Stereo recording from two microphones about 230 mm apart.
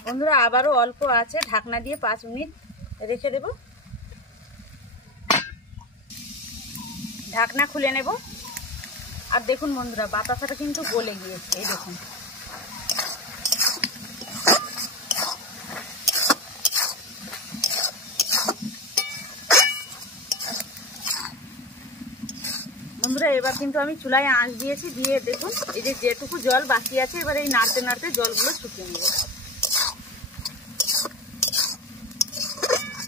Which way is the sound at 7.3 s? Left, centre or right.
Centre.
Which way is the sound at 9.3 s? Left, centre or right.
Centre.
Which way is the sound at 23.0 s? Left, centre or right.
Centre.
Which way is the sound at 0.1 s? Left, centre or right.
Centre.